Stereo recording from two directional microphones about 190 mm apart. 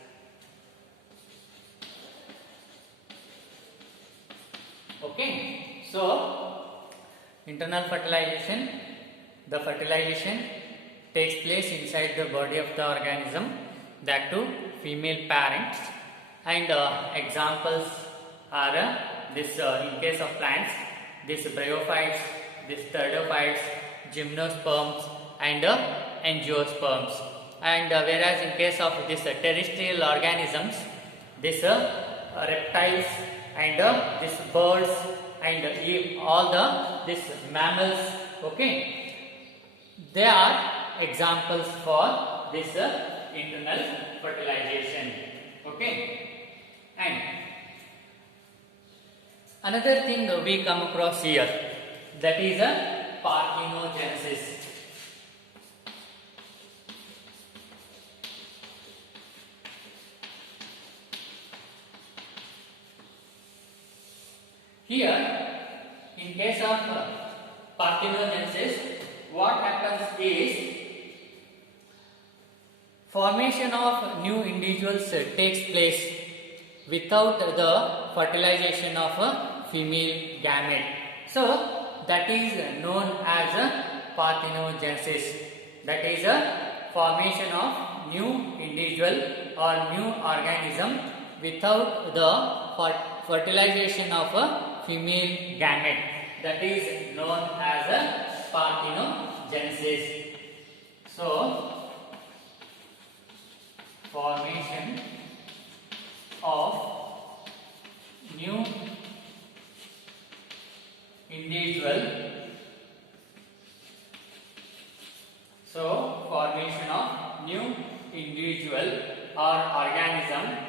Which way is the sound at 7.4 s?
5° right (ahead or behind).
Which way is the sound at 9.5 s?
15° right (ahead or behind).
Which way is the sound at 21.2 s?
10° right (ahead or behind).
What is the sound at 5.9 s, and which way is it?
Speech, 25° left (ahead or behind).